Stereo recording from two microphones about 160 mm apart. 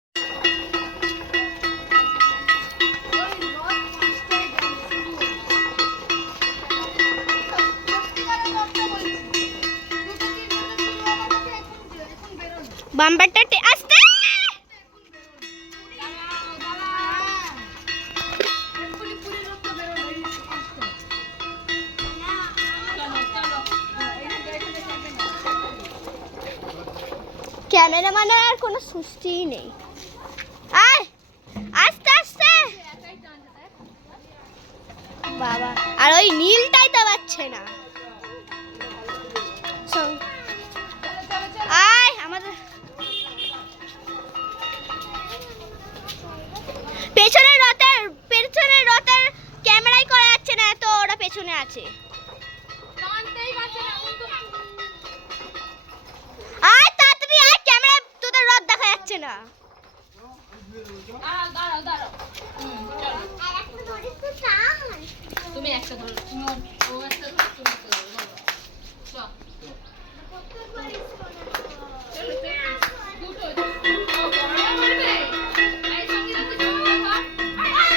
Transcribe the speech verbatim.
বাম্পারটা আস্তে ক্যামেরাম্যানের আর কোনো সুস্থিই নেই। আর আস্তে আস্তে বাবা, আর ওই নীলটাই তো পাচ্ছে না। আয় আমাদের পেছনের রথের পেছনের রথের ক্যামেরাই করা যাচ্ছে না, তো ওরা পেছনে আছে। আয় তাড়াতাড়ি আয়, ক্যামেরা তোদের রথ দেখা যাচ্ছে না। দাঁড়াও দাঁড়াও দাঁড়াও, আর একটা ধরে তো টান, তুমি একটা ধরো, তুমি ও একটা ধরো, তুমি একটা ধরো, চল প্রত্যেকবার চলো দুটো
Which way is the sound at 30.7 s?
20° left (ahead or behind).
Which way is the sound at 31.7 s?
15° left (ahead or behind).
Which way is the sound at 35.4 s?
20° left (ahead or behind).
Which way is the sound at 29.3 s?
10° left (ahead or behind).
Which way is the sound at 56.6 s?
15° left (ahead or behind).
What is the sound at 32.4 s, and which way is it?
Children playing, 15° left (ahead or behind).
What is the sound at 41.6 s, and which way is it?
Children playing, 5° left (ahead or behind).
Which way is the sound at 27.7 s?
25° left (ahead or behind).